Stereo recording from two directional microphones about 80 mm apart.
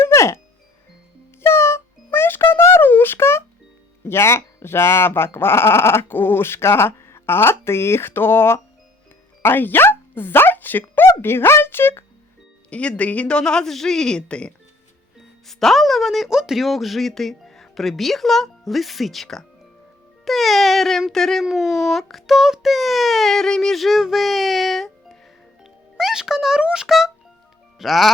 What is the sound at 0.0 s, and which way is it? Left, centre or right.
Music, left.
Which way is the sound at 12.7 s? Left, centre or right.
Centre.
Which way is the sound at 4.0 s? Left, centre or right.
Left.